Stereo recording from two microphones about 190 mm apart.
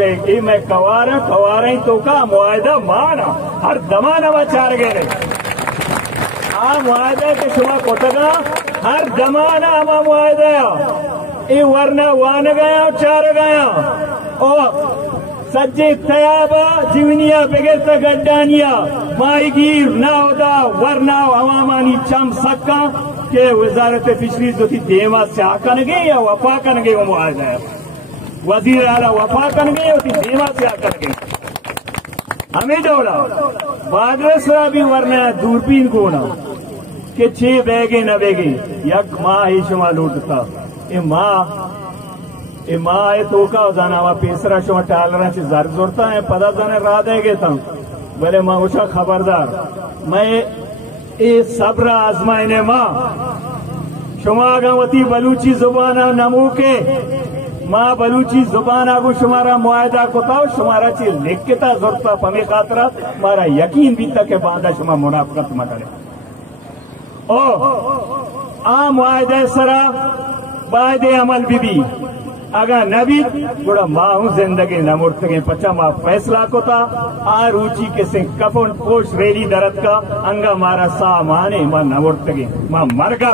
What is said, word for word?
मैं कवारा कवारा तो का मुआहदा माना हर दमाना चार गए आ मुआहदा के शुमा कोटगा हर दमाना आमा मुआहदा ये वरना वान गया चार गया और सज्जे तयाबा जीवनिया बेगेरता गड्डानिया माईगीर ना होदा वरना अवामानी चम सक्का के वजारत फिशरीज जो थी देवा से आकन गए या वफा कन गए वो मुआहदा है वजीर आला वफा कन गए होती देवा से आकर गए हमें जोड़ा बादरसरा भी वरना दूरबीन को ना के छह बैगे न बैगे यक माँ ही शुमा लूटता ए माँ ए माँ है तो का जाना पेसरा शुमा टालरा से जार जोड़ता है पता जाने रात है के तम बोले माँ उषा खबरदार मैं ए सब्र आजमाइने माँ शुमा गवती बलूची जुबाना नमू के माँ बलूची जुबान आगू शुमारा मुआहदा कोताओ शुमारा ची लिखता जोरता पमे खातरा मारा यकीन भी तक बांधा शुमा मुनाफकत मटले ओ आ मुआहदा सरा बायदे अमल बीबी अगर नबी गुड़ा माहू जिंदगी नमुर्त के पचा माँ फैसला कोता आ रुचि के से कफन पोष रेली दरद का अंगा मारा सा माने माँ नमुर्त के माँ मरगा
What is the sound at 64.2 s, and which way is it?
A man's voice, 40° right (ahead or behind).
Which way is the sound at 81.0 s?
35° right (ahead or behind).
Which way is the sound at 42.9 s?
40° right (ahead or behind).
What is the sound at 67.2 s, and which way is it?
A man's voice, 35° right (ahead or behind).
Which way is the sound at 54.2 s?
35° right (ahead or behind).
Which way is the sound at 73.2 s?
35° right (ahead or behind).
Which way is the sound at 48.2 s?
40° right (ahead or behind).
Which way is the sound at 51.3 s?
40° right (ahead or behind).